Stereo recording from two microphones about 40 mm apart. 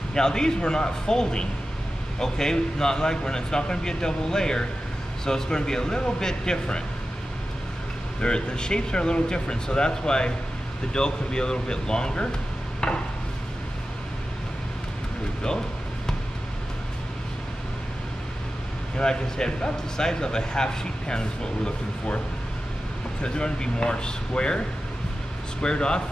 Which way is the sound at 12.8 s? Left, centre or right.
Centre.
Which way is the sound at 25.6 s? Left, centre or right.
Left.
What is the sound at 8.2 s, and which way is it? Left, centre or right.
Speech, left.